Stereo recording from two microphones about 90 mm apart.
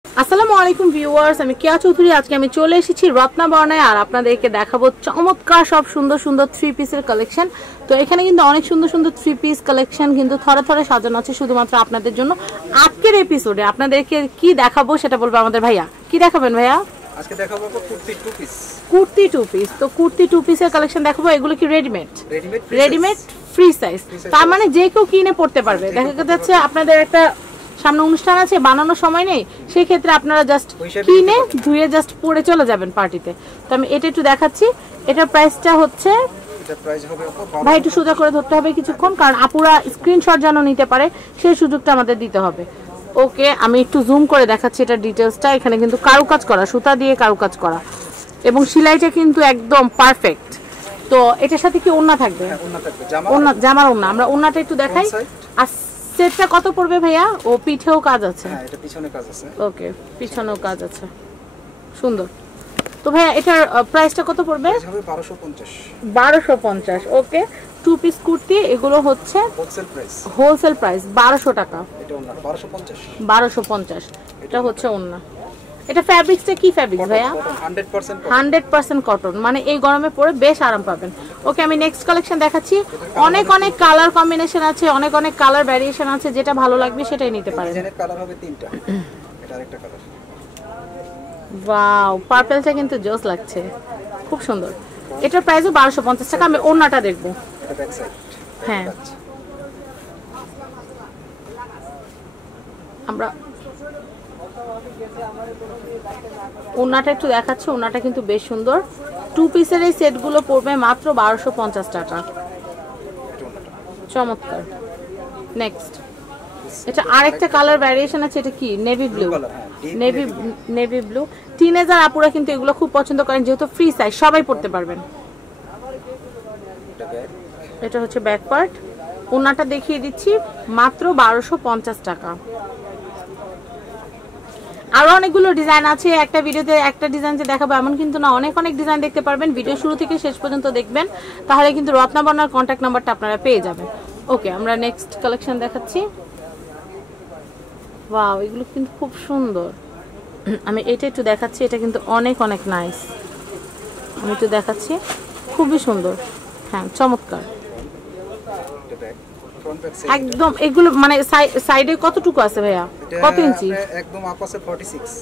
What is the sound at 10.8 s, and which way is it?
Speech, 40° right (ahead or behind).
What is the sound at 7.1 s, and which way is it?
A woman's voice, 45° right (ahead or behind).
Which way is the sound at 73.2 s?
25° right (ahead or behind).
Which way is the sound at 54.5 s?
10° left (ahead or behind).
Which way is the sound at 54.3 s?
10° right (ahead or behind).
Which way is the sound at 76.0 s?
20° right (ahead or behind).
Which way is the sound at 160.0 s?
5° right (ahead or behind).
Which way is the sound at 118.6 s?
45° right (ahead or behind).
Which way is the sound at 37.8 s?
15° right (ahead or behind).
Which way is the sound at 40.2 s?
25° right (ahead or behind).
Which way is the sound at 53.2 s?
35° right (ahead or behind).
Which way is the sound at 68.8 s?
35° right (ahead or behind).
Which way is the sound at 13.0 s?
30° right (ahead or behind).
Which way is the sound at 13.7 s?
5° right (ahead or behind).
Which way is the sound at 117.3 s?
15° right (ahead or behind).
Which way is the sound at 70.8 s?
30° right (ahead or behind).